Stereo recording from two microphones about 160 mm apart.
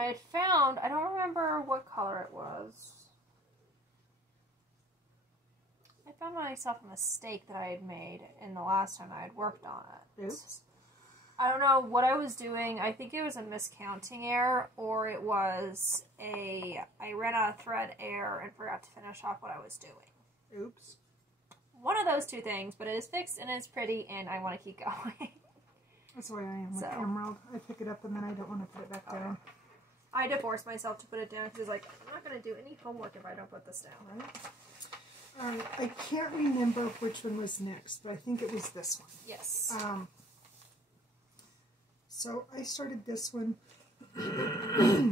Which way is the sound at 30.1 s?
15° right (ahead or behind).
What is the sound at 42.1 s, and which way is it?
Speech, 25° left (ahead or behind).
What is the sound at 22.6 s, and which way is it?
A woman's voice, 15° right (ahead or behind).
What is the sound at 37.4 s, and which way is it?
Speech, 30° left (ahead or behind).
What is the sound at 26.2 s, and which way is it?
Speech, 20° left (ahead or behind).